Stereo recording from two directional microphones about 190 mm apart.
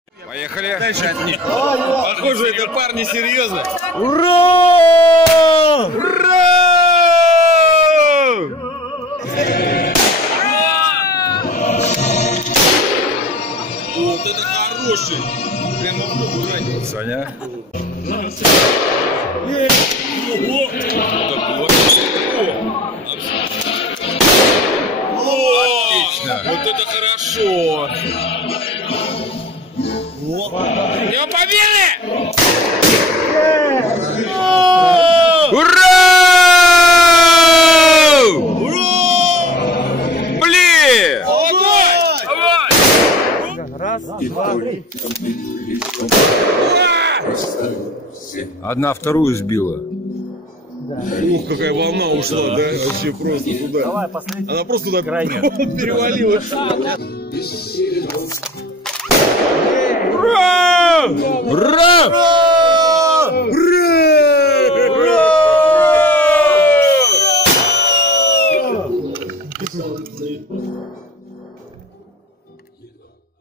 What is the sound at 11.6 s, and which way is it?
Music, 35° left (ahead or behind).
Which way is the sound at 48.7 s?
15° left (ahead or behind).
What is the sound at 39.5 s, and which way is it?
Music, 60° left (ahead or behind).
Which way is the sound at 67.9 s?
65° left (ahead or behind).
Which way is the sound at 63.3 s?
55° left (ahead or behind).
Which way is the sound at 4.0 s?
25° left (ahead or behind).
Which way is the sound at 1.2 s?
10° left (ahead or behind).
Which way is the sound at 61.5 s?
30° left (ahead or behind).